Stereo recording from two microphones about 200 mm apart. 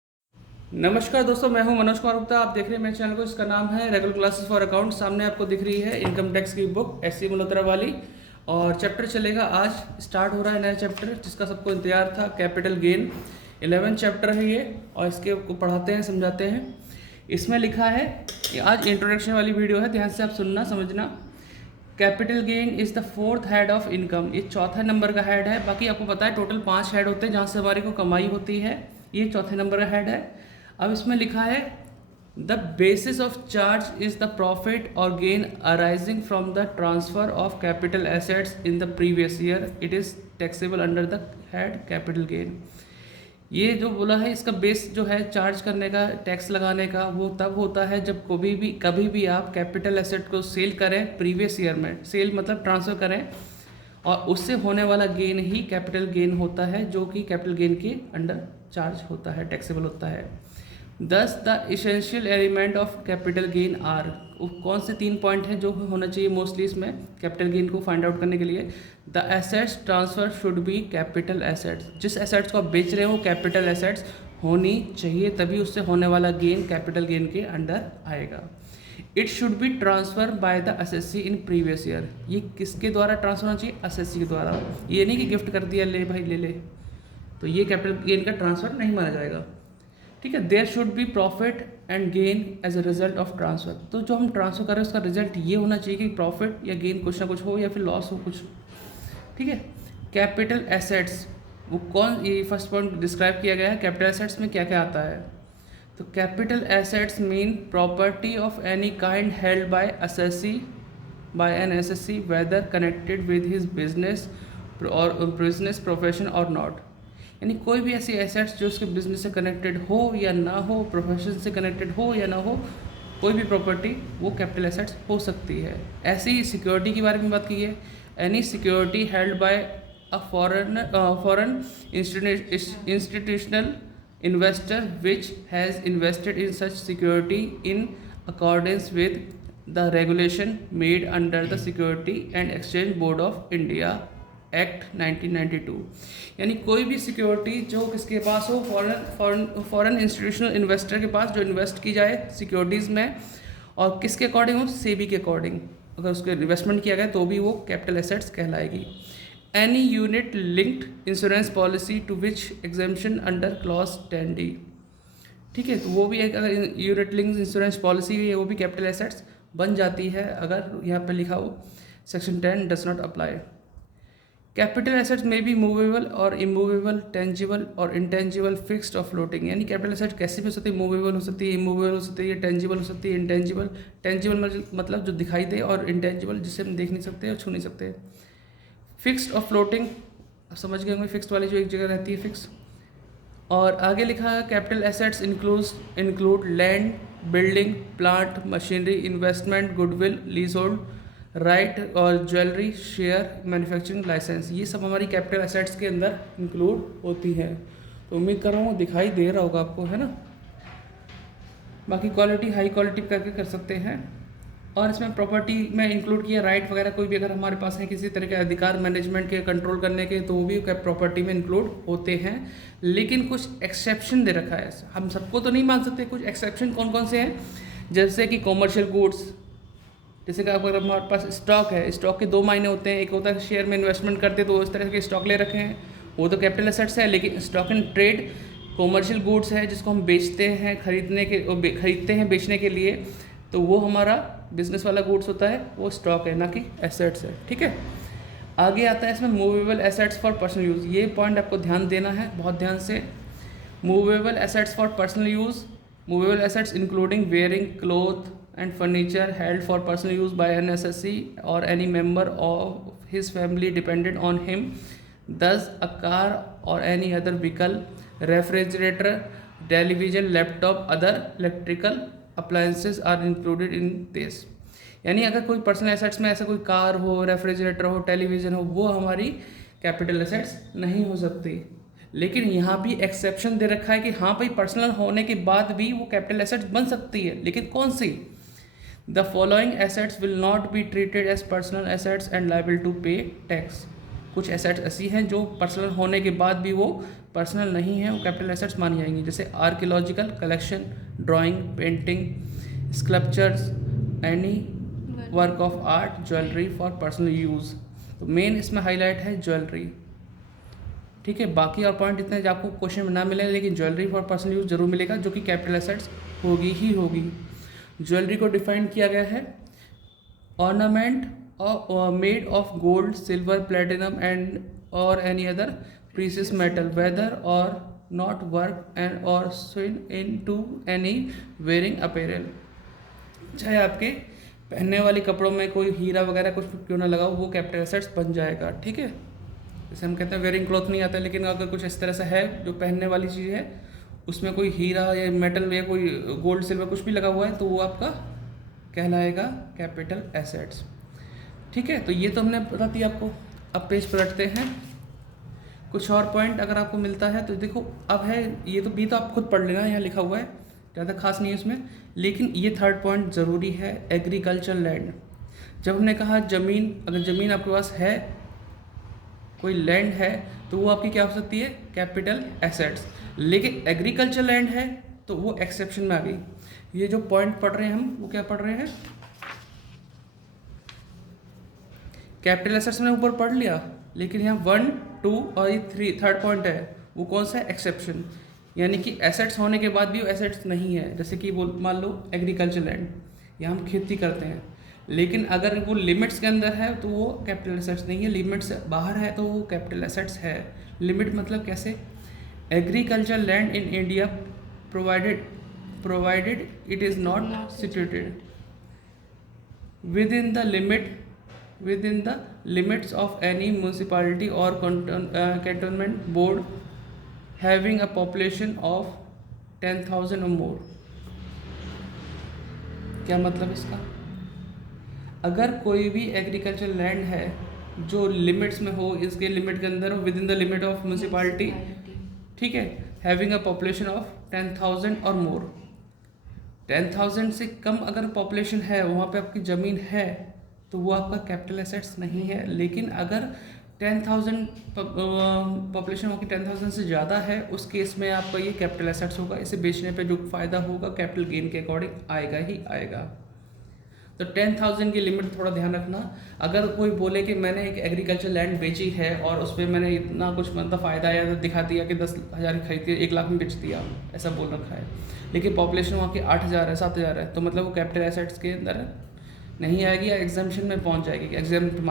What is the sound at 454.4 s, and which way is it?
Speech, 55° right (ahead or behind).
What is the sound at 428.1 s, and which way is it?
A man's voice, 60° right (ahead or behind).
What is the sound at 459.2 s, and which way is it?
Speech, 60° right (ahead or behind).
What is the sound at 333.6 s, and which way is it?
A man's voice, 60° right (ahead or behind).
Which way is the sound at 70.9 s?
60° right (ahead or behind).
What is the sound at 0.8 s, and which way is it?
A man's voice, 45° right (ahead or behind).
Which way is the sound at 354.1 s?
55° right (ahead or behind).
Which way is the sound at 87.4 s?
60° right (ahead or behind).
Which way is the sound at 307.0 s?
60° right (ahead or behind).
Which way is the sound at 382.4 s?
55° right (ahead or behind).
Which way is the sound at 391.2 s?
60° right (ahead or behind).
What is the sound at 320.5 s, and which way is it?
Speech, 55° right (ahead or behind).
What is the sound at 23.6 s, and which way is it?
Speech, 55° right (ahead or behind).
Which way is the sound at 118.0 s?
60° right (ahead or behind).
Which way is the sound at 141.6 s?
60° right (ahead or behind).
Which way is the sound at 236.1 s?
55° right (ahead or behind).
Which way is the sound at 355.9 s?
60° right (ahead or behind).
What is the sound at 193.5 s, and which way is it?
Speech, 60° right (ahead or behind).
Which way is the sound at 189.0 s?
60° right (ahead or behind).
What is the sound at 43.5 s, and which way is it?
Speech, 60° right (ahead or behind).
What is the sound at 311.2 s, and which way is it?
Speech, 60° right (ahead or behind).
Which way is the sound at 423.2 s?
60° right (ahead or behind).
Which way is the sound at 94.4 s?
60° right (ahead or behind).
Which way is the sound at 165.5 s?
60° right (ahead or behind).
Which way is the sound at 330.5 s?
60° right (ahead or behind).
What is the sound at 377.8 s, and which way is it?
Speech, 60° right (ahead or behind).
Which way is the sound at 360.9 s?
60° right (ahead or behind).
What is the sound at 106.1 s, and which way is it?
A woman's voice, 60° right (ahead or behind).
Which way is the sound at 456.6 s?
60° right (ahead or behind).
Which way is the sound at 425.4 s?
60° right (ahead or behind).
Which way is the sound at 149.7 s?
60° right (ahead or behind).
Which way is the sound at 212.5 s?
60° right (ahead or behind).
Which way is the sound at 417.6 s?
60° right (ahead or behind).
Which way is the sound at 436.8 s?
60° right (ahead or behind).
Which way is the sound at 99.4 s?
55° right (ahead or behind).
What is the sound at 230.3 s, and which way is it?
A man's voice, 55° right (ahead or behind).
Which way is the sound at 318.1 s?
55° right (ahead or behind).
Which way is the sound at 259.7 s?
55° right (ahead or behind).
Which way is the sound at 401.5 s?
60° right (ahead or behind).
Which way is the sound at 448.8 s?
60° right (ahead or behind).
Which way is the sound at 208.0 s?
40° right (ahead or behind).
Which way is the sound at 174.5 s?
60° right (ahead or behind).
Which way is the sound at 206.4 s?
35° right (ahead or behind).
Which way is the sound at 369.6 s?
60° right (ahead or behind).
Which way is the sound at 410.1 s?
60° right (ahead or behind).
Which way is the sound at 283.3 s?
50° right (ahead or behind).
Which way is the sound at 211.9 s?
60° right (ahead or behind).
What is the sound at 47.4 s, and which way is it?
Speech, 60° right (ahead or behind).